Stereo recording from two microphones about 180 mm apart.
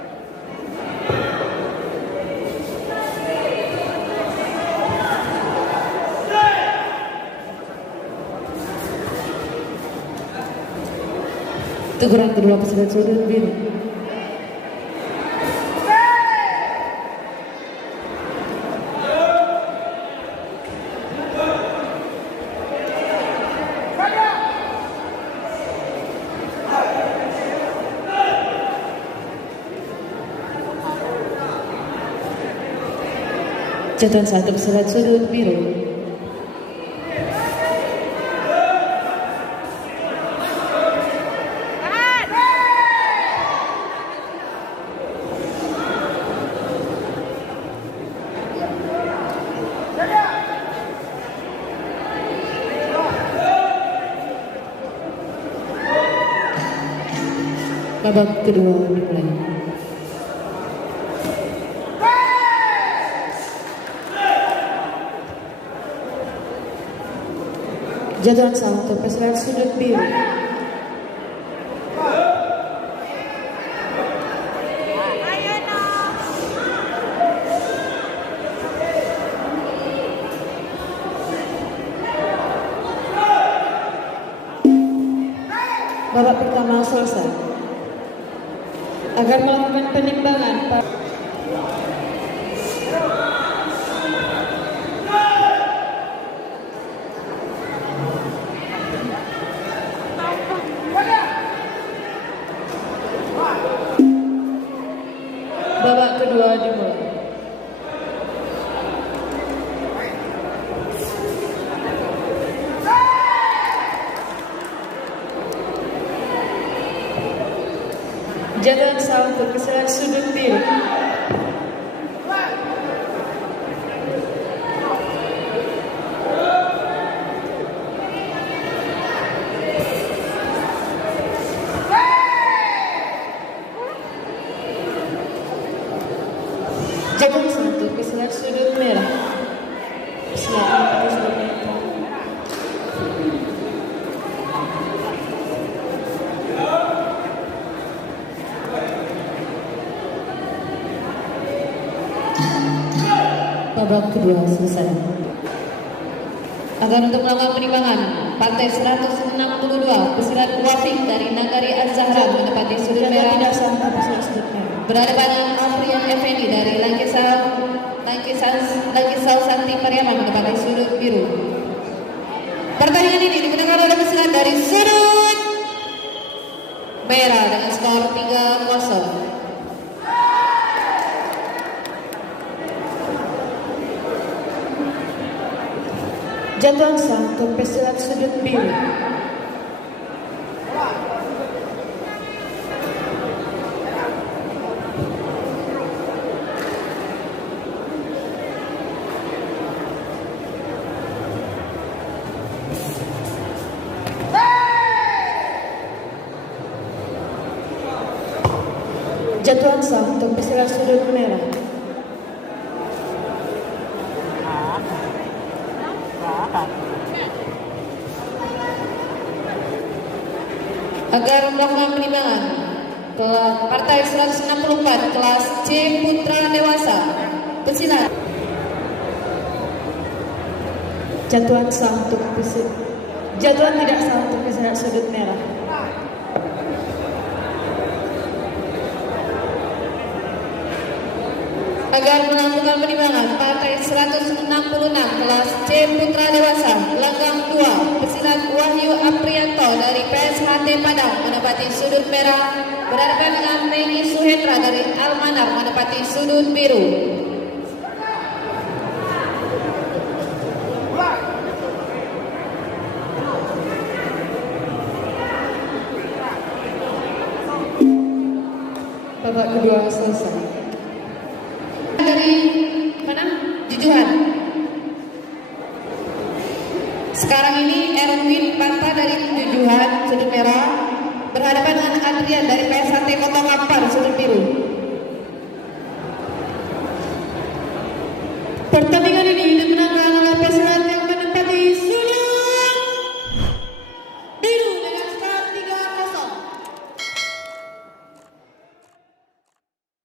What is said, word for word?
Teguran kedua peserta sudut biru. Catatan satu peserta sudut biru. Babak kedua dimulai. Jatuhan satu peserta sudut biru. Babak pertama selesai. Agar melakukan penimbangan babak kedua dimulai. Jatuhan satu peserta sudut biru. Jatuhan satu peserta sudut merah. Silakan sudut merah. Babak kedua selesai. Agar untuk melakukan penimbangan, partai seratus enam puluh dua pesilat Wafik dari Nagari Az-Zahra menempati sudut merah. Berhadapan Afrian Effendi dari Langkisal Langkisal Langkisal Santi Pariaman menempati sudut biru. Pertandingan ini dimenangkan oleh pesilat dari sudut merah dengan skor tiga kosong. Jatuhan sah untuk pesilat sudut biru. Jatuhan sah untuk pesilat sudut merah. Agar melakukan penimbangan, partai seratus enam puluh empat kelas C Putra Dewasa pesilat. Jatuhan sah untuk pesilat. Jatuhan tidak sah untuk pesilat sudut merah. Agar melakukan penimbangan, partai seratus enam puluh enam kelas C Putra Dewasa Langgang dua pesilat Wahyu Aprianto dari P S H T Padang menempati sudut merah, berhadapan dengan Megi Suhendra dari Almanar menempati sudut biru. Babak kedua selesai. Dari mana? Jujuhan. Sekarang ini Erwin Panta dari Jujuhan sudut merah berhadapan dengan Adrian dari P S H T Kota Mapar sudut biru. Pertandingan ini dimenangkan oleh pesilat yang menempati sudut biru dengan skor tiga kosong.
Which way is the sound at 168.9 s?
40° right (ahead or behind).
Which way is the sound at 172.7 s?
45° right (ahead or behind).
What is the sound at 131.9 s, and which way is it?
Sheep, 10° left (ahead or behind).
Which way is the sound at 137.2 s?
40° right (ahead or behind).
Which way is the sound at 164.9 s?
40° right (ahead or behind).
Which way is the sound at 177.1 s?
45° right (ahead or behind).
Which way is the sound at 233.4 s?
40° right (ahead or behind).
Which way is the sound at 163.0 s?
45° right (ahead or behind).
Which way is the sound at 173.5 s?
45° right (ahead or behind).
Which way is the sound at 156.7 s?
45° right (ahead or behind).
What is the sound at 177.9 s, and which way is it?
Mantra, 45° right (ahead or behind).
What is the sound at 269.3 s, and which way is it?
A woman's voice, 45° right (ahead or behind).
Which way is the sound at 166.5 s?
40° right (ahead or behind).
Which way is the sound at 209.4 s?
40° right (ahead or behind).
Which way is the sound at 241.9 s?
45° right (ahead or behind).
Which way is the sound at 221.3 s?
45° right (ahead or behind).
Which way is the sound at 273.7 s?
45° right (ahead or behind).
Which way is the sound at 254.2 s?
45° right (ahead or behind).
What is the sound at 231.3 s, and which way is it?
A woman's voice, 45° right (ahead or behind).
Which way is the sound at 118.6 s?
40° right (ahead or behind).